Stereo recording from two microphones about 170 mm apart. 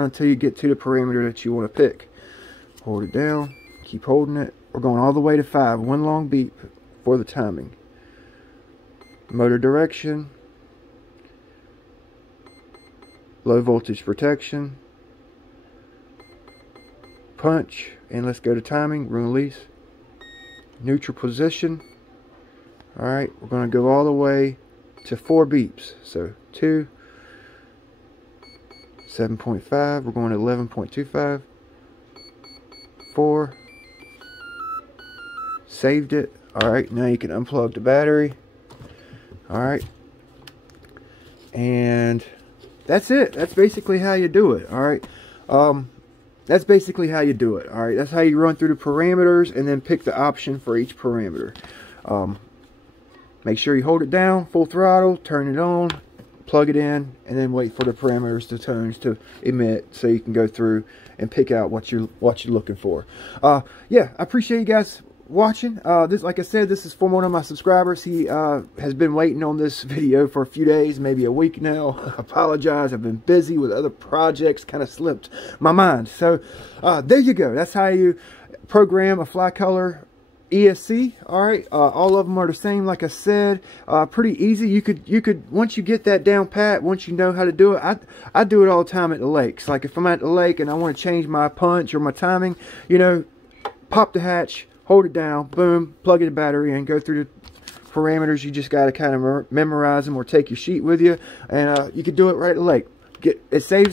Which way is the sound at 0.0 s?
15° left (ahead or behind).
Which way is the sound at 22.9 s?
10° left (ahead or behind).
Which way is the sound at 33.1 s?
10° left (ahead or behind).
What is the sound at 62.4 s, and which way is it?
Speech, 40° left (ahead or behind).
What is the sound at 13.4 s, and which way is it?
Speech, 10° left (ahead or behind).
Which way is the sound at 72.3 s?
15° left (ahead or behind).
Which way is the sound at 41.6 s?
45° left (ahead or behind).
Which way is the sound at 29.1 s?
10° left (ahead or behind).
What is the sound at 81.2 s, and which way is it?
Speech, 30° left (ahead or behind).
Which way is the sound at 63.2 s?
20° left (ahead or behind).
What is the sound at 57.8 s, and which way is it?
Speech, 35° left (ahead or behind).